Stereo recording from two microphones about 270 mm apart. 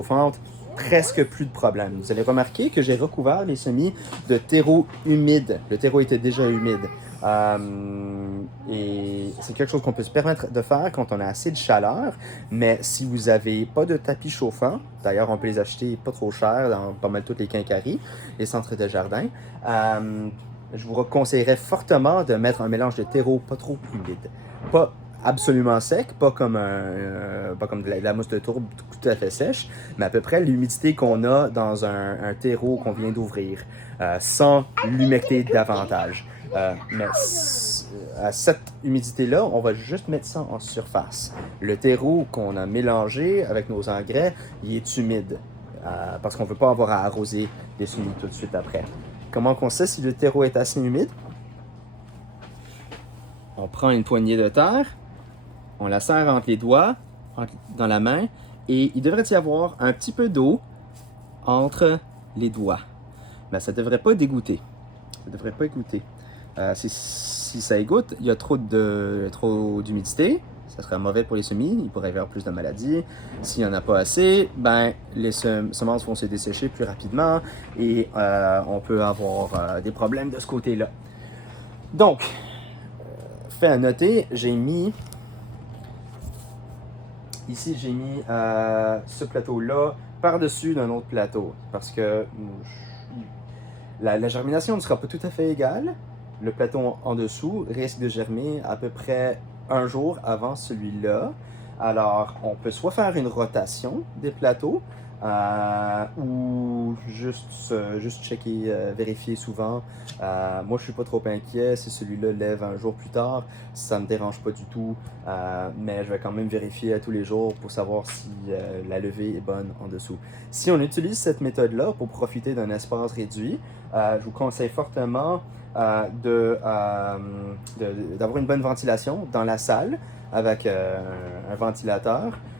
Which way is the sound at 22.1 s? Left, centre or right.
Centre.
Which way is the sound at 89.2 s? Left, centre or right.
Centre.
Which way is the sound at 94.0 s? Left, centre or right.
Centre.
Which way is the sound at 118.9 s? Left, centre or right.
Centre.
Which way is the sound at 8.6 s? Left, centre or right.
Centre.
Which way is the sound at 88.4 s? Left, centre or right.
Centre.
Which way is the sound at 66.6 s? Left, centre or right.
Centre.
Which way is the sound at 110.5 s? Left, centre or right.
Centre.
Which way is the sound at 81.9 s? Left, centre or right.
Centre.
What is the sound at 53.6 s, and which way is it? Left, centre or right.
Speech, right.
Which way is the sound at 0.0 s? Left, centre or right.
Centre.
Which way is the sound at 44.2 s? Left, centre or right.
Centre.